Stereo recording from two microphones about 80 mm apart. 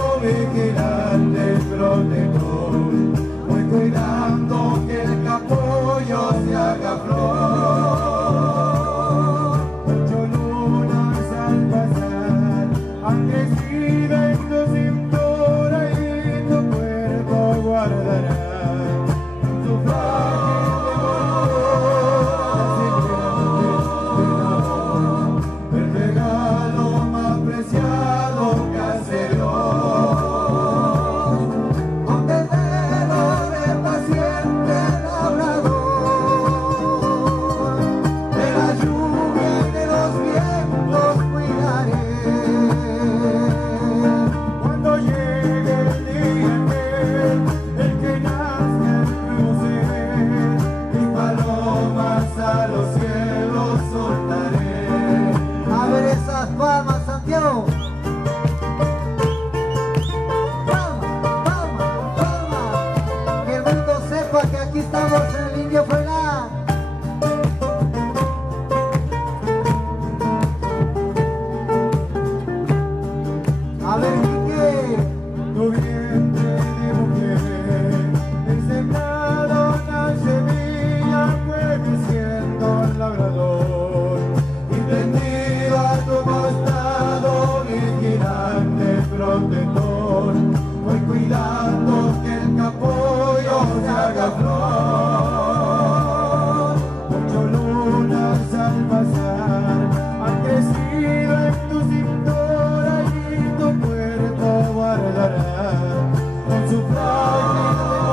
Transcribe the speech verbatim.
Vigilante protector, voy cuidando que el capullo se haga flor. Ocho lunas al pasar han crecido en tu cintura y tu cuerpo guardará tu frágil de el regalo más preciado que hace Dios. Palmas, Santiago. Palmas, palmas, palmas. Que el mundo sepa que aquí estamos en el Indio Fuela. A ver, Quique. Tu vientre de mujer, el sembrado una semilla fue creciendo el labrador y tendido a tu costado, vigilante protector, voy cuidando que el capullo se haga flor. Ocho lunas al pasar han crecido en tu cintura y tu cuerpo guardará con su frágil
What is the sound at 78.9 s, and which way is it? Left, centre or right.
Music, centre.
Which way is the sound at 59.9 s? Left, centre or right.
Centre.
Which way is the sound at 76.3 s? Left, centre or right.
Centre.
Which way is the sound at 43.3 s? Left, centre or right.
Centre.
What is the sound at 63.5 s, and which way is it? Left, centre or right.
Music, centre.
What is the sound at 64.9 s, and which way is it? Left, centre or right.
Music, centre.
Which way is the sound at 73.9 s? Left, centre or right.
Centre.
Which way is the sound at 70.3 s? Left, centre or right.
Centre.